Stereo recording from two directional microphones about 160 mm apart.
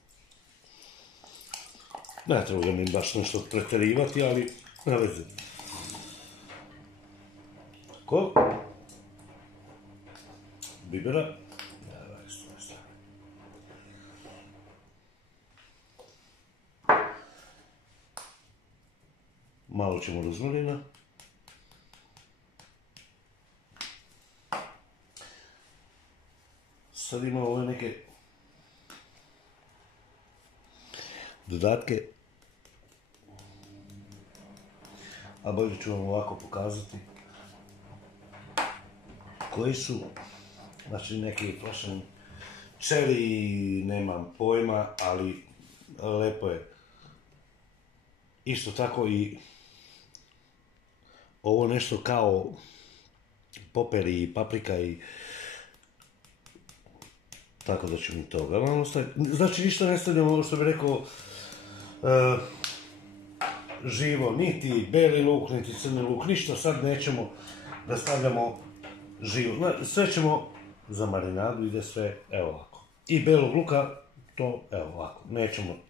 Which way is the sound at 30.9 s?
35° left (ahead or behind).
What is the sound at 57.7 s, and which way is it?
Speech, 55° left (ahead or behind).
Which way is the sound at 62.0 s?
20° left (ahead or behind).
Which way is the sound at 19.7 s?
45° left (ahead or behind).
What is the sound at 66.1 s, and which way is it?
Speech, 40° left (ahead or behind).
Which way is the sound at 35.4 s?
35° left (ahead or behind).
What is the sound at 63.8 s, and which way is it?
Speech, 25° left (ahead or behind).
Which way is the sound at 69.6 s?
25° left (ahead or behind).